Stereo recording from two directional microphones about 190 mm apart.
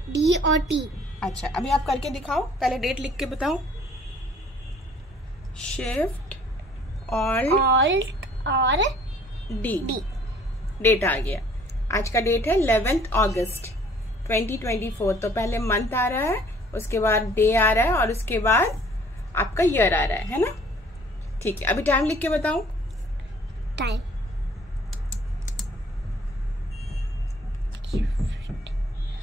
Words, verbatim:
D और T. अच्छा, अभी आप करके दिखाओ, पहले डेट लिख के बताओ। शिफ्ट ऑल्ट और डी डी डेट आ गया। आज का डेट है इलेवेंथ अगस्त ट्वेंटी ट्वेंटी फोर। तो पहले मंथ आ रहा है, उसके बाद डे आ रहा है और उसके बाद आपका ईयर आ रहा है, है ना? ठीक है, अभी टाइम लिख के बताओ। टाइम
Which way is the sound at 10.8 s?
10° left (ahead or behind).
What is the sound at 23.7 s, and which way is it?
A woman's voice, 65° right (ahead or behind).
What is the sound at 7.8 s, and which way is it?
Speech, 70° right (ahead or behind).